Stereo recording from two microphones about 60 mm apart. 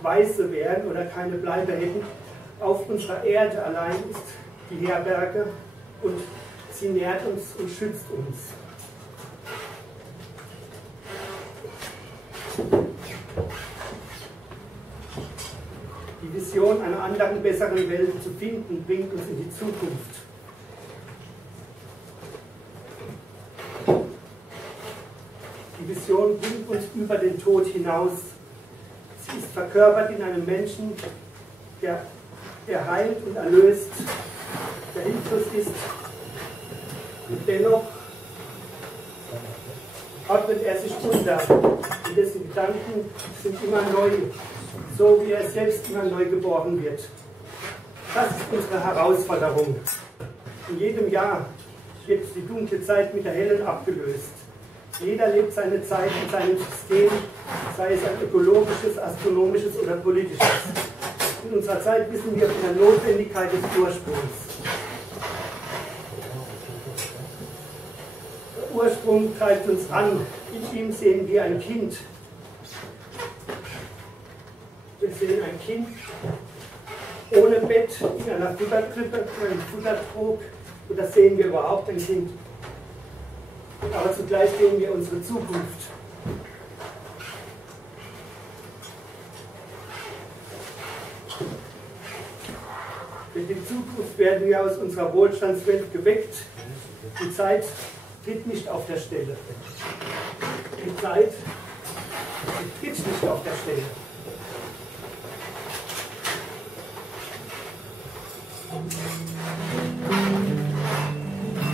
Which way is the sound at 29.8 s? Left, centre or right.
Centre.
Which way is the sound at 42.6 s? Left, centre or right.
Centre.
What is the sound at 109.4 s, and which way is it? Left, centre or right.
Music, centre.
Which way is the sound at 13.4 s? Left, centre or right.
Centre.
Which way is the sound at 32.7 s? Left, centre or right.
Centre.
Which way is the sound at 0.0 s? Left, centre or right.
Centre.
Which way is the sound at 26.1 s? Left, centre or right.
Centre.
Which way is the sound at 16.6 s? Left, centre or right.
Centre.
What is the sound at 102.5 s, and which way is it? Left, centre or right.
Speech, centre.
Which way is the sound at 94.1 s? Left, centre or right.
Centre.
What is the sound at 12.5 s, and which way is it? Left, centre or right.
Drawer open or close, centre.